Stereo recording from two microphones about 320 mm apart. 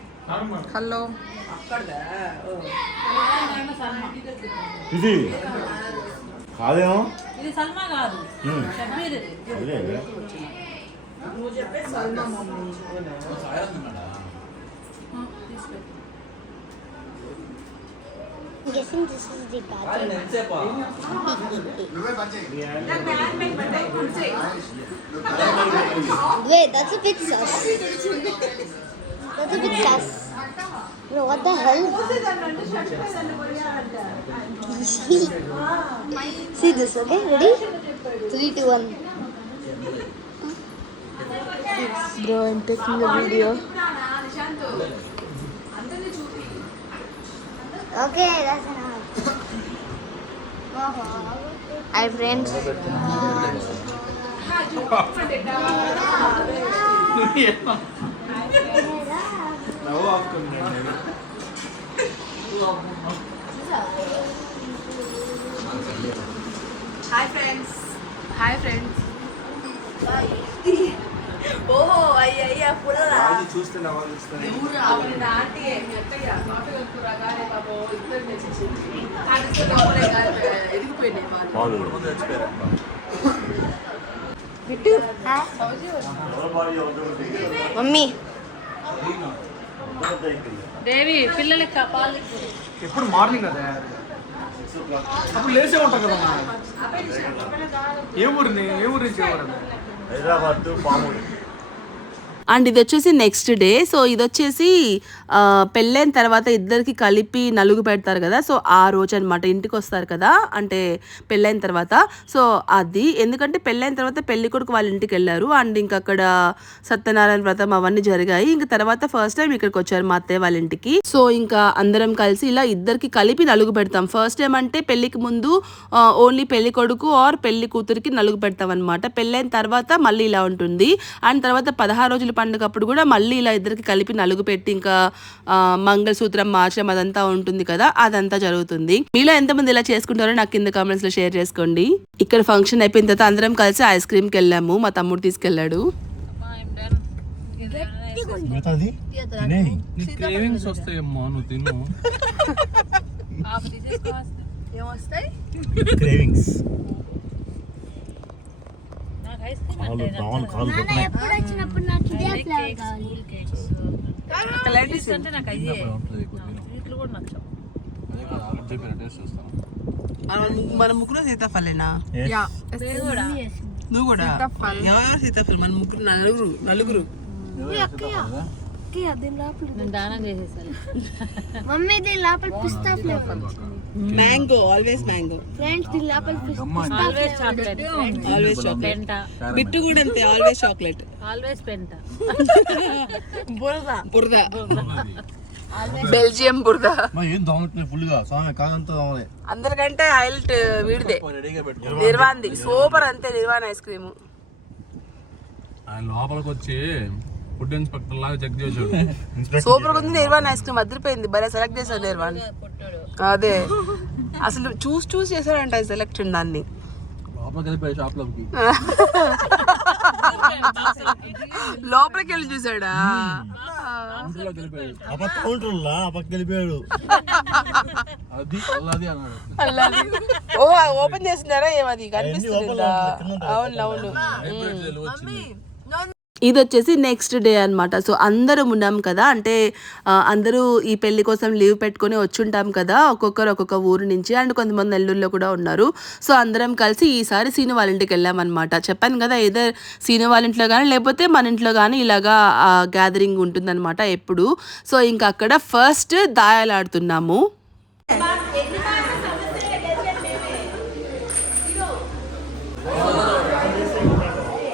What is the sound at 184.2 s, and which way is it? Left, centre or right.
Speech, left.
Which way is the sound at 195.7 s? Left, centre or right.
Centre.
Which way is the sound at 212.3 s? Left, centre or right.
Centre.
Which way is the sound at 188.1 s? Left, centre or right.
Centre.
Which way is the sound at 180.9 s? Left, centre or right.
Centre.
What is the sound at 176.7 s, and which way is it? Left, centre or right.
Speech, left.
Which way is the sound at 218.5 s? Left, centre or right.
Centre.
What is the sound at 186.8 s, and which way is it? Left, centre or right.
Speech, centre.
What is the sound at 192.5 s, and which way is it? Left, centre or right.
Speech, left.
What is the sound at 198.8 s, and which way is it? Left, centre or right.
Speech, centre.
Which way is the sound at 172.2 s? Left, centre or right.
Centre.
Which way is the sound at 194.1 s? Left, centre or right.
Left.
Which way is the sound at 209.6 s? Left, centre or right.
Centre.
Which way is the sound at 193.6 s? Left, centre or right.
Centre.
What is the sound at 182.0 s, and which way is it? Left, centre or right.
Speech, right.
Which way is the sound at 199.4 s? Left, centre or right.
Centre.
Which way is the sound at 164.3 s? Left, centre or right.
Centre.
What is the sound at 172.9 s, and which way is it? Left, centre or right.
Speech, centre.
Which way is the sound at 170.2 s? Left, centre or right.
Left.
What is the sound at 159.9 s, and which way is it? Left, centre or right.
Speech, centre.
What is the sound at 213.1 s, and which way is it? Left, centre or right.
Speech, centre.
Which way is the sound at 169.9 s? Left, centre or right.
Centre.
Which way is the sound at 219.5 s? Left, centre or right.
Centre.